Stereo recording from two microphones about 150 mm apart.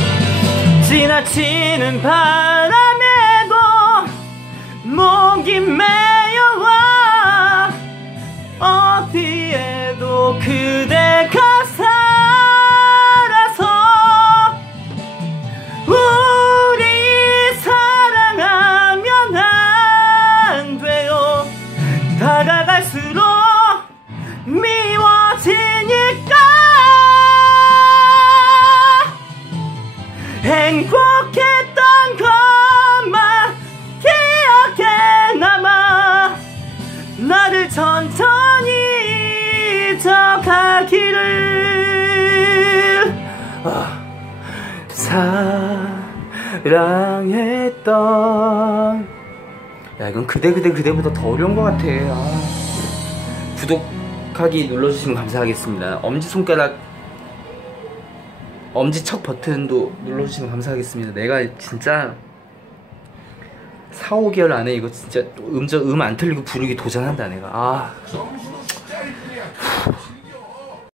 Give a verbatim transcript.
지나치는 바람에도 목이 메여와 어디에도 그대가 살아서 우리 사랑하면 안 돼요. 다가갈수록 미워지니까 행복했던 것만 기억에 남아 나를 천천히 잊어가기를. 어, 사랑했던. 야, 이건 그대 그대 그대보다 더 어려운 것 같아. 아. 구독하기 눌러주시면 감사하겠습니다. 엄지손가락 엄지척 버튼도 눌러주시면 감사하겠습니다. 내가 진짜 사, 오 개월 안에 이거 진짜 음저 음 안 틀리고 부르기 도전한다 내가. 아.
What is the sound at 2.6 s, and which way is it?
Music, 10° left (ahead or behind).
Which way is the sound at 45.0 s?
15° left (ahead or behind).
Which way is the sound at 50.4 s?
10° left (ahead or behind).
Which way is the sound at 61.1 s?
10° right (ahead or behind).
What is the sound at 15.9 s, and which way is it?
Music, 5° left (ahead or behind).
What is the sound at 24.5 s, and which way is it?
Music, 10° left (ahead or behind).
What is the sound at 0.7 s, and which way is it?
Music, 10° left (ahead or behind).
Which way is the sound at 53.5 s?
Centre (ahead or behind).